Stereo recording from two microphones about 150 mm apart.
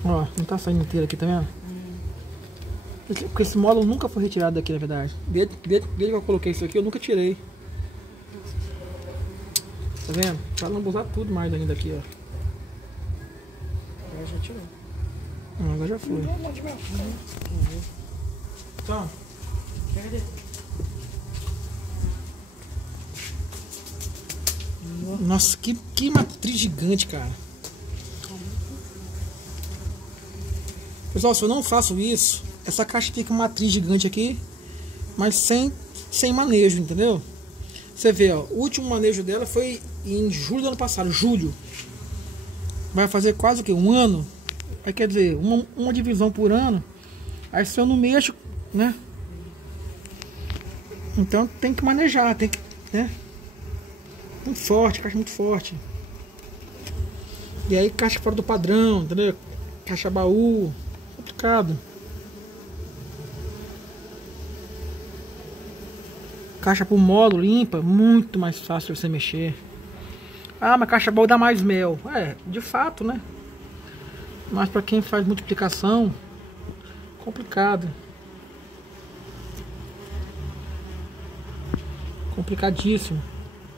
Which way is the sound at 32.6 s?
40° right (ahead or behind).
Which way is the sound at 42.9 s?
55° right (ahead or behind).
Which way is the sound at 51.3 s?
75° right (ahead or behind).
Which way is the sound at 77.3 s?
30° right (ahead or behind).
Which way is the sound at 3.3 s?
20° right (ahead or behind).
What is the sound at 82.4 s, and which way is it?
Speech, 35° right (ahead or behind).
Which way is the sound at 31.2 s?
45° right (ahead or behind).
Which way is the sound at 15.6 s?
40° right (ahead or behind).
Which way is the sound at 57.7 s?
55° right (ahead or behind).